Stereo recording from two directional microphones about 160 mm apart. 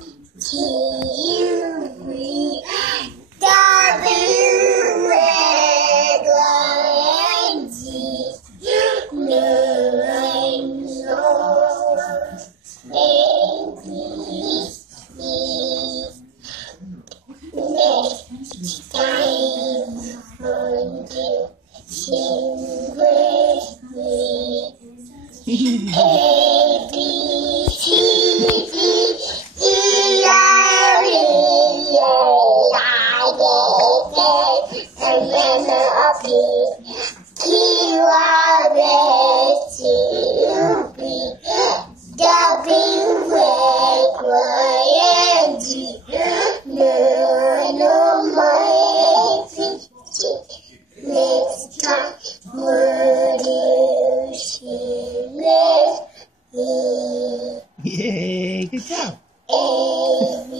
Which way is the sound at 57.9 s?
5° left (ahead or behind).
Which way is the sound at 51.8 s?
25° right (ahead or behind).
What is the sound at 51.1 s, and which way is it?
Babbling, 25° right (ahead or behind).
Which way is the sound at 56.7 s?
25° right (ahead or behind).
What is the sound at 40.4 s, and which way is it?
Babbling, 20° right (ahead or behind).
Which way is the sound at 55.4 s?
25° right (ahead or behind).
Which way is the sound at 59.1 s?
25° right (ahead or behind).